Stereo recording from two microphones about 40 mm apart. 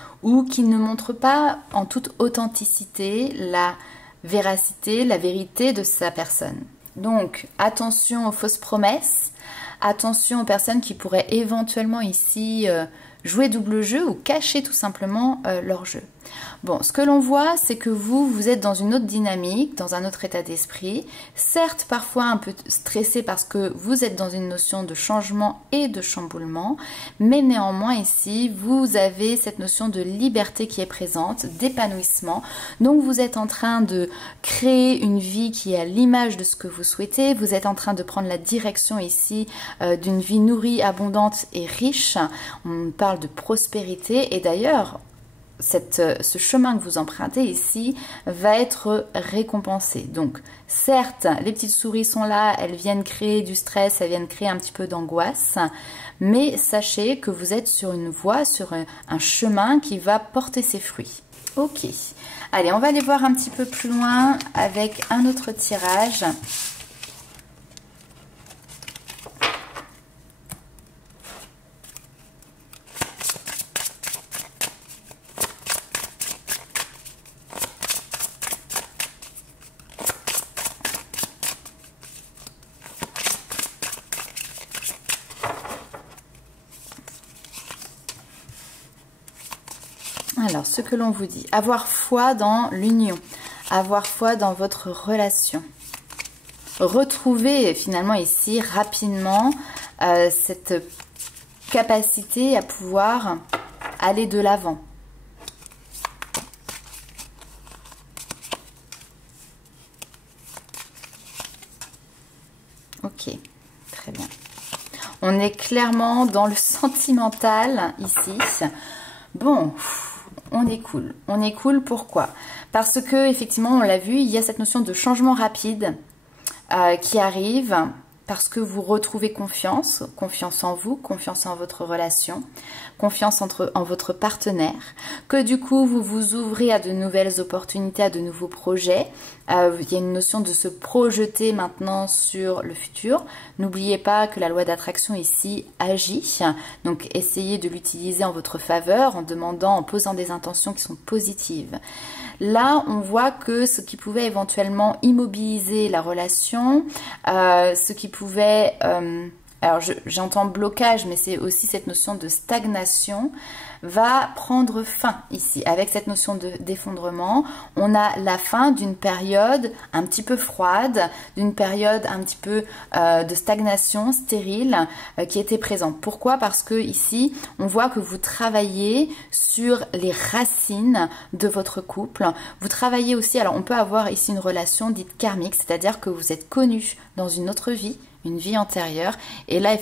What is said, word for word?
ou qui ne montre pas en toute authenticité la véracité, la vérité de sa personne. Donc attention aux fausses promesses, attention aux personnes qui pourraient éventuellement ici euh, jouer double jeu ou cacher tout simplement euh, leur jeu. Bon, ce que l'on voit, c'est que vous, vous êtes dans une autre dynamique, dans un autre état d'esprit, certes parfois un peu stressé parce que vous êtes dans une notion de changement et de chamboulement, mais néanmoins ici, vous avez cette notion de liberté qui est présente, d'épanouissement, donc vous êtes en train de créer une vie qui est à l'image de ce que vous souhaitez, vous êtes en train de prendre la direction ici euh, d'une vie nourrie, abondante et riche, on parle de prospérité et d'ailleurs, Cette, ce chemin que vous empruntez ici va être récompensé. Donc certes, les petites souris sont là, elles viennent créer du stress, elles viennent créer un petit peu d'angoisse, mais sachez que vous êtes sur une voie, sur un, un chemin qui va porter ses fruits. Ok, allez, on va aller voir un petit peu plus loin avec un autre tirage. Alors, ce que l'on vous dit, avoir foi dans l'union, avoir foi dans votre relation. Retrouver finalement ici rapidement euh, cette capacité à pouvoir aller de l'avant. Ok, très bien. On est clairement dans le sentimental ici. Bon... On est cool. On est cool, pourquoi? Parce que, effectivement, on l'a vu, il y a cette notion de changement rapide euh, qui arrive parce que vous retrouvez confiance, confiance en vous, confiance en votre relation, confiance entre, en votre partenaire, que du coup, vous vous ouvrez à de nouvelles opportunités, à de nouveaux projets. Euh, il y a une notion de se projeter maintenant sur le futur. N'oubliez pas que la loi d'attraction ici agit, donc essayez de l'utiliser en votre faveur en demandant, en posant des intentions qui sont positives. Là, on voit que ce qui pouvait éventuellement immobiliser la relation, euh, ce qui pouvait... Euh, alors, j'entends blocage, mais c'est aussi cette notion de stagnation, va prendre fin ici. Avec cette notion d'effondrement, on a la fin d'une période un petit peu froide, d'une période un petit peu euh, de stagnation stérile euh, qui était présente. Pourquoi? Parce que ici, on voit que vous travaillez sur les racines de votre couple. Vous travaillez aussi, alors on peut avoir ici une relation dite karmique, c'est-à-dire que vous êtes connu dans une autre vie, une vie antérieure, et là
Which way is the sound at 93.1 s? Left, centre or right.
Left.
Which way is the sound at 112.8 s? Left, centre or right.
Left.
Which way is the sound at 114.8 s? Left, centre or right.
Left.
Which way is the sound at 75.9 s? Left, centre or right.
Left.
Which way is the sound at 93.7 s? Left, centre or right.
Left.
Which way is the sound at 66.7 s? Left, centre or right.
Centre.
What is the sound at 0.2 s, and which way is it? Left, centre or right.
Speech, left.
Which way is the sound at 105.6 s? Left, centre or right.
Centre.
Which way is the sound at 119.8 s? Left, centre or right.
Left.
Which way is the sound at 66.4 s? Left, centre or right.
Left.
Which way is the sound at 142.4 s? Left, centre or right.
Left.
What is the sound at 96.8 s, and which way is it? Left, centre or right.
A woman's voice, left.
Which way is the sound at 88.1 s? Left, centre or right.
Centre.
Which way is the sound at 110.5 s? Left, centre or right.
Centre.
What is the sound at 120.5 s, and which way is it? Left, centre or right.
Speech, left.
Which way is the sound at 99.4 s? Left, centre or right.
Left.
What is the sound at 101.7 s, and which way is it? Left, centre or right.
Speech, left.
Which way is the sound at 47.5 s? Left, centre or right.
Left.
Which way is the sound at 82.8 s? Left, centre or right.
Left.